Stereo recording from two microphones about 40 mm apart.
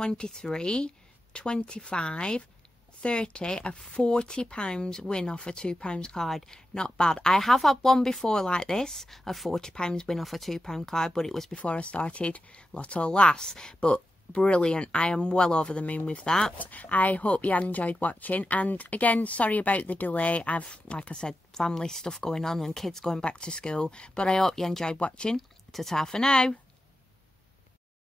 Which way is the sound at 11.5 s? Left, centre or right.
Left.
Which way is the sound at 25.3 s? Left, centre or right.
Centre.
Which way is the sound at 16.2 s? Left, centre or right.
Centre.